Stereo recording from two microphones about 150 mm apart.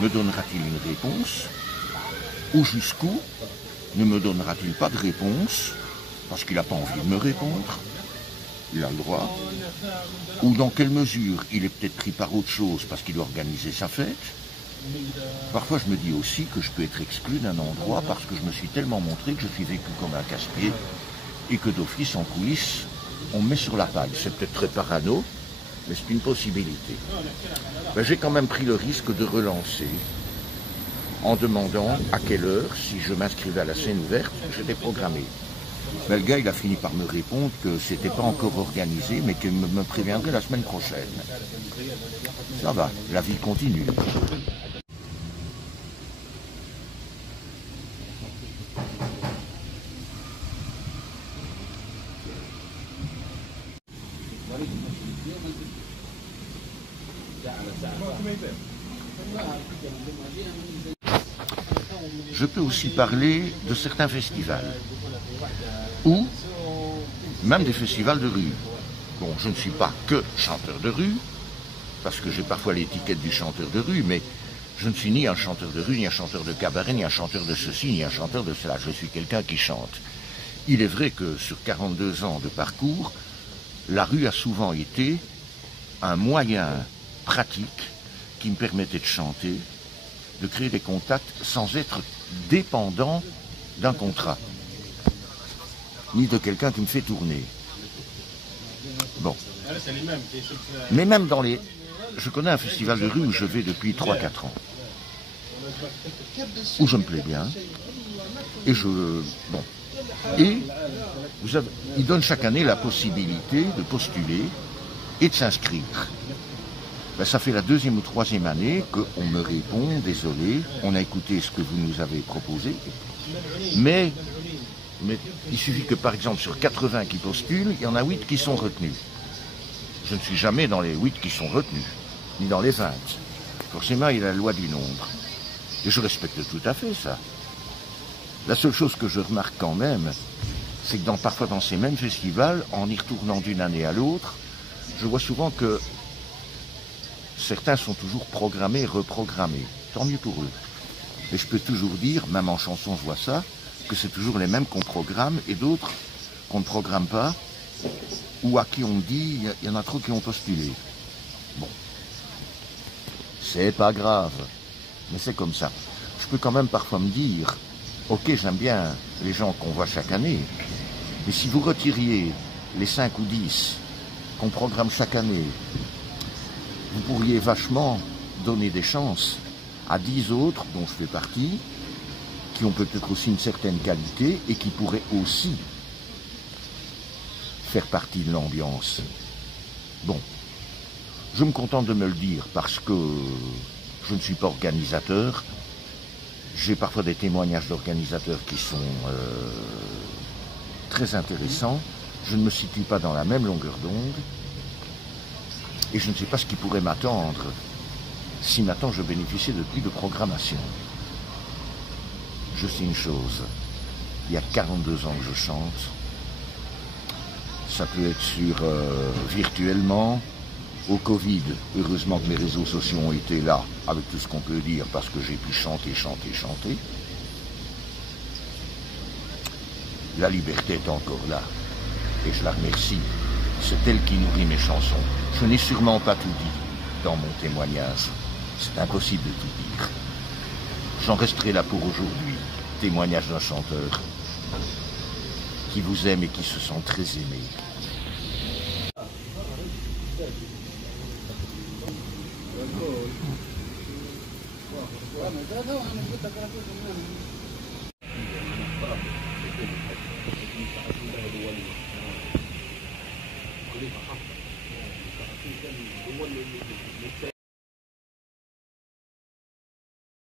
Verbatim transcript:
Me donnera-t-il une réponse? Ou jusqu'où ne me donnera-t-il pas de réponse parce qu'il n'a pas envie de me répondre? Il a le droit. Ou dans quelle mesure il est peut-être pris par autre chose parce qu'il doit organiser sa fête? Parfois je me dis aussi que je peux être exclu d'un endroit parce que je me suis tellement montré que je suis vécu comme un casse-pied et que d'office en coulisses on me met sur la paille. C'est peut-être très parano, mais c'est une possibilité. Ben, j'ai quand même pris le risque de relancer en demandant à quelle heure, si je m'inscrivais à la scène ouverte, j'étais programmé. Mais le gars, il a fini par me répondre que c'était pas encore organisé, mais qu'il me préviendrait la semaine prochaine. Ça va, la vie continue. Je peux aussi parler de certains festivals, ou même des festivals de rue. Bon, je ne suis pas que chanteur de rue, parce que j'ai parfois l'étiquette du chanteur de rue, mais je ne suis ni un chanteur de rue, ni un chanteur de cabaret, ni un chanteur de ceci, ni un chanteur de cela. Je suis quelqu'un qui chante. Il est vrai que sur quarante-deux ans de parcours, la rue a souvent été un moyen pratique qui me permettait de chanter, de créer des contacts sans être dépendant d'un contrat, ni de quelqu'un qui me fait tourner. Bon. Mais même dans les... Je connais un festival de rue où je vais depuis trois quatre ans, où je me plais bien, et je... Bon. Et vous avez... ils donnent chaque année la possibilité de postuler et de s'inscrire. Ben, ça fait la deuxième ou troisième année qu'on me répond, désolé, on a écouté ce que vous nous avez proposé, mais, mais il suffit que par exemple sur quatre-vingts qui postulent, il y en a huit qui sont retenus. Je ne suis jamais dans les huit qui sont retenus, ni dans les vingt. Forcément, il y a la loi du nombre. Et je respecte tout à fait ça. La seule chose que je remarque quand même, c'est que dans, parfois dans ces mêmes festivals, en y retournant d'une année à l'autre, je vois souvent que certains sont toujours programmés, reprogrammés. Tant mieux pour eux. Et je peux toujours dire, même en chanson je vois ça, que c'est toujours les mêmes qu'on programme et d'autres qu'on ne programme pas, ou à qui on dit, il y en a trop qui ont postulé. Bon. C'est pas grave, mais c'est comme ça. Je peux quand même parfois me dire, ok, j'aime bien les gens qu'on voit chaque année, mais si vous retiriez les cinq ou dix qu'on programme chaque année, vous pourriez vachement donner des chances à dix autres, dont je fais partie, qui ont peut-être aussi une certaine qualité et qui pourraient aussi faire partie de l'ambiance. Bon, je me contente de me le dire parce que je ne suis pas organisateur. J'ai parfois des témoignages d'organisateurs qui sont euh, très intéressants. Je ne me situe pas dans la même longueur d'onde. Et je ne sais pas ce qui pourrait m'attendre si maintenant je bénéficiais de plus de programmation. Je sais une chose, il y a quarante-deux ans que je chante. Ça peut être sur euh, virtuellement, au Covid. Heureusement que mes réseaux sociaux ont été là, avec tout ce qu'on peut dire, parce que j'ai pu chanter, chanter, chanter. La liberté est encore là, et je la remercie. C'est elle qui nourrit mes chansons. Je n'ai sûrement pas tout dit dans mon témoignage. C'est impossible de tout dire. J'en resterai là pour aujourd'hui. Témoignage d'un chanteur qui vous aime et qui se sent très aimé.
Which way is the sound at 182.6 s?
20° left (ahead or behind).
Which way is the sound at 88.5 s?
10° left (ahead or behind).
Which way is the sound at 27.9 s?
10° left (ahead or behind).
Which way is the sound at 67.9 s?
5° left (ahead or behind).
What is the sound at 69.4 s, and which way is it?
Speech, 10° left (ahead or behind).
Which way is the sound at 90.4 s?
15° left (ahead or behind).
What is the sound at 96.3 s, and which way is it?
Speech, 20° left (ahead or behind).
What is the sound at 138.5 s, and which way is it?
Speech, 15° left (ahead or behind).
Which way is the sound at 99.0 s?
15° left (ahead or behind).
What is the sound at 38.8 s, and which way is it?
Speech, 15° left (ahead or behind).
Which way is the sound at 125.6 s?
5° left (ahead or behind).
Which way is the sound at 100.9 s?
20° left (ahead or behind).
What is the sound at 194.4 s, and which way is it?
Speech, 15° left (ahead or behind).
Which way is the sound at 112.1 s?
20° left (ahead or behind).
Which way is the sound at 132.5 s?
20° left (ahead or behind).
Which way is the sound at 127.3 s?
20° left (ahead or behind).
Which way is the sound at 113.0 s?
20° left (ahead or behind).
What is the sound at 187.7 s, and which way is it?
Speech, 20° left (ahead or behind).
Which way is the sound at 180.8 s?
30° left (ahead or behind).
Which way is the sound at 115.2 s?
20° left (ahead or behind).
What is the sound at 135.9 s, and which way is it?
Speech, 10° left (ahead or behind).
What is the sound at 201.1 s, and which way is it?
Speech, 20° left (ahead or behind).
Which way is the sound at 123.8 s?
10° left (ahead or behind).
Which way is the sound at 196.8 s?
15° left (ahead or behind).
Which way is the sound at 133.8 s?
10° left (ahead or behind).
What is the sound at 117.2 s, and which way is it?
Speech, 20° left (ahead or behind).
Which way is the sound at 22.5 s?
Centre (ahead or behind).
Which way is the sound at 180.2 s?
20° left (ahead or behind).